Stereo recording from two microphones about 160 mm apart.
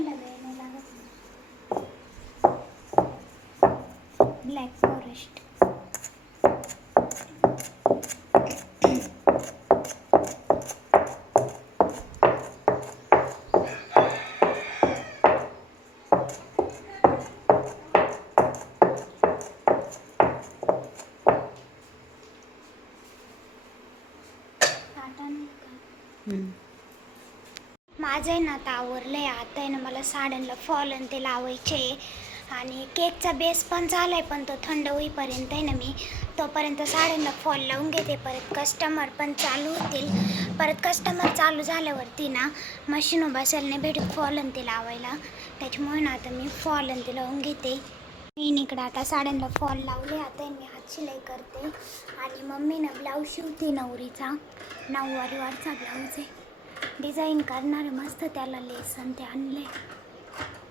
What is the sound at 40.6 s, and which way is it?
A woman's voice, 10° left (ahead or behind).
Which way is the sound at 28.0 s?
5° left (ahead or behind).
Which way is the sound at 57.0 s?
15° right (ahead or behind).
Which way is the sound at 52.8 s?
15° right (ahead or behind).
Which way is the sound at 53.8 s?
Centre (ahead or behind).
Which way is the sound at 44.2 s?
10° left (ahead or behind).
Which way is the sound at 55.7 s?
10° right (ahead or behind).